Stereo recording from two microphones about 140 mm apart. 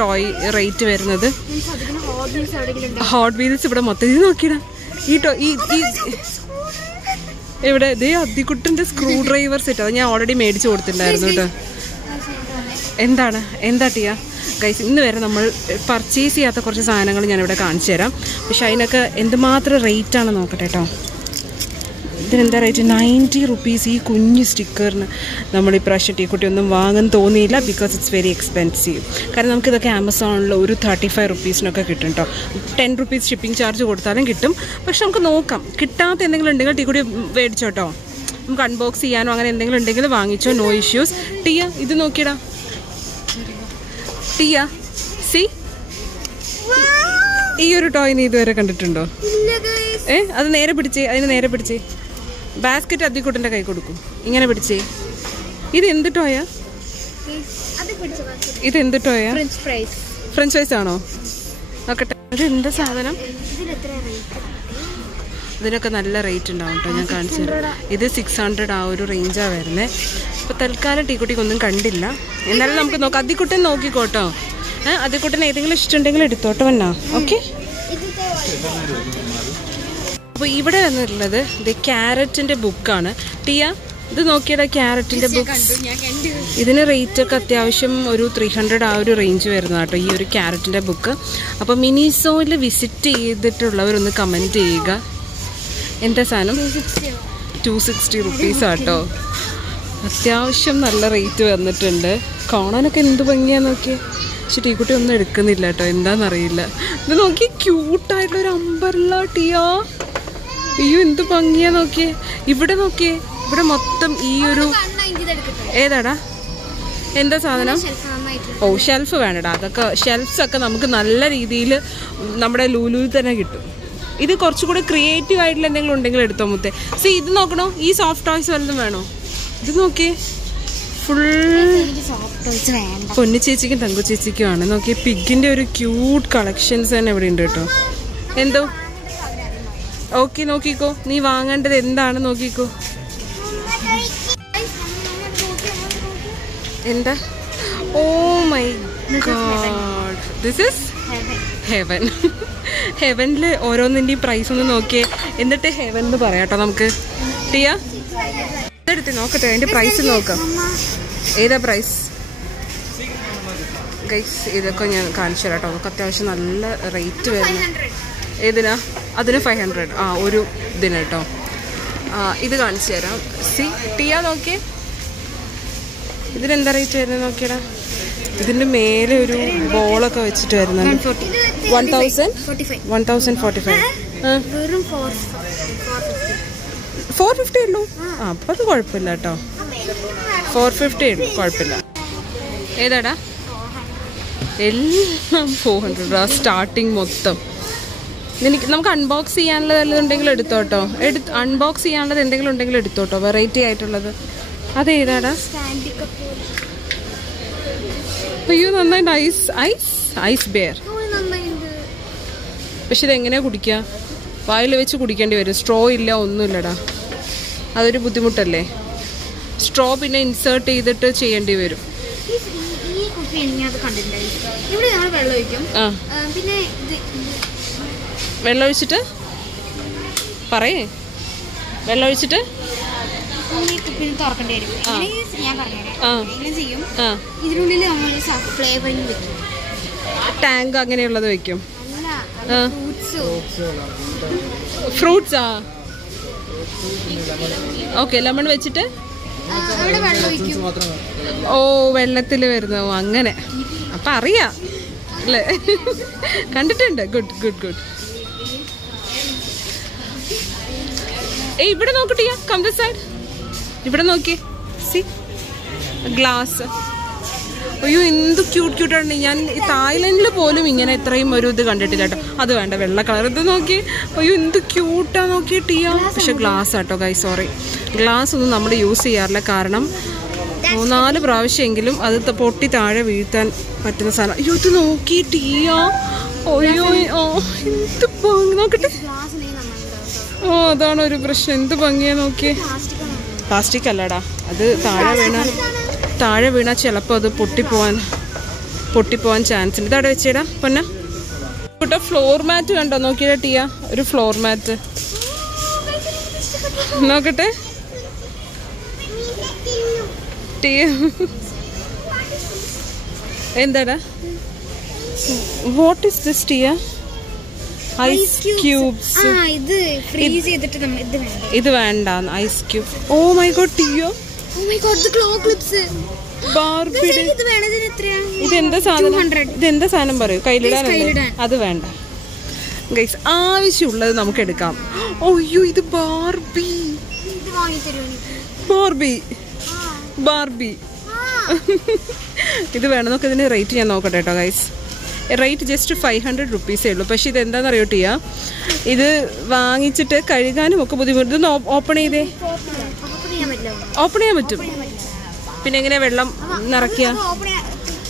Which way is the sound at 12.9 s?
5° left (ahead or behind).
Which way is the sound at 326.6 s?
15° left (ahead or behind).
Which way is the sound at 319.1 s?
90° left.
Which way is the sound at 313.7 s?
15° right (ahead or behind).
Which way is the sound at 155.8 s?
25° right (ahead or behind).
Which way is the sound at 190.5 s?
10° left (ahead or behind).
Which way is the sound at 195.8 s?
15° left (ahead or behind).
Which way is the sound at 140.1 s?
10° left (ahead or behind).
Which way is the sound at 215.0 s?
10° left (ahead or behind).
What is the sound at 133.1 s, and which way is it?
A woman's voice, centre (ahead or behind).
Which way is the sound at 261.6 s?
5° right (ahead or behind).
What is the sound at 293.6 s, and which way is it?
Speech, 15° left (ahead or behind).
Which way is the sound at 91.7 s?
15° left (ahead or behind).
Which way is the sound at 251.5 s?
5° left (ahead or behind).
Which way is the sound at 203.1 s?
25° left (ahead or behind).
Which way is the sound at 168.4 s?
10° left (ahead or behind).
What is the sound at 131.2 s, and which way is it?
Speech, 5° right (ahead or behind).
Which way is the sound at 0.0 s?
5° left (ahead or behind).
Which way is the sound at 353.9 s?
10° left (ahead or behind).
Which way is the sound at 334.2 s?
10° left (ahead or behind).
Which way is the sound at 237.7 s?
50° left (ahead or behind).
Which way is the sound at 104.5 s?
35° left (ahead or behind).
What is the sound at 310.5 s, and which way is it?
Speech, 5° left (ahead or behind).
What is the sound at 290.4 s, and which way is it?
Speech, 10° left (ahead or behind).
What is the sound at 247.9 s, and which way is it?
Speech, centre (ahead or behind).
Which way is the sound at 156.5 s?
5° right (ahead or behind).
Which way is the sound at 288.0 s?
10° left (ahead or behind).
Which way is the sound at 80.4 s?
15° left (ahead or behind).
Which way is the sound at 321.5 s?
5° left (ahead or behind).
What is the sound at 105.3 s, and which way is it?
Speech, 10° left (ahead or behind).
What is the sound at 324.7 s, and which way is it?
A woman's voice, 90° left.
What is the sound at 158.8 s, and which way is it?
Speech, 5° left (ahead or behind).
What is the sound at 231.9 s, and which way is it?
Speech, centre (ahead or behind).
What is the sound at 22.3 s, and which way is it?
Speech, 10° left (ahead or behind).